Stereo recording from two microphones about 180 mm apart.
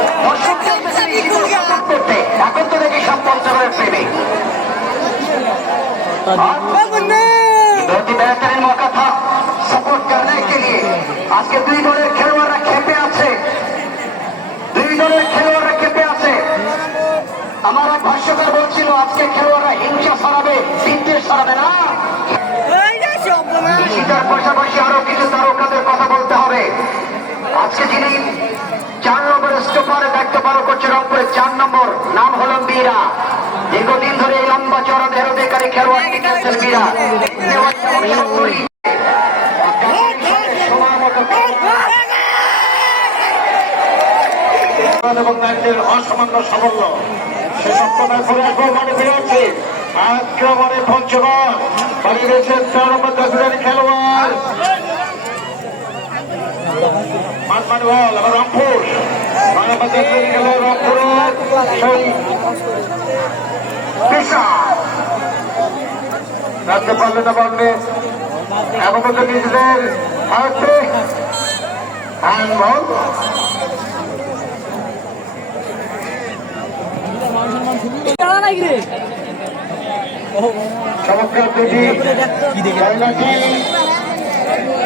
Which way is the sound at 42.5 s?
50° left (ahead or behind).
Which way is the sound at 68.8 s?
10° left (ahead or behind).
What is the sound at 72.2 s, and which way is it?
A man's voice, 10° left (ahead or behind).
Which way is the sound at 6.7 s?
70° left (ahead or behind).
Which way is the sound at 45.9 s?
40° left (ahead or behind).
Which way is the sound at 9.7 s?
20° left (ahead or behind).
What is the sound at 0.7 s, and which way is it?
Chatter, 65° left (ahead or behind).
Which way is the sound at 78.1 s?
30° left (ahead or behind).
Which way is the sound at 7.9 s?
Centre (ahead or behind).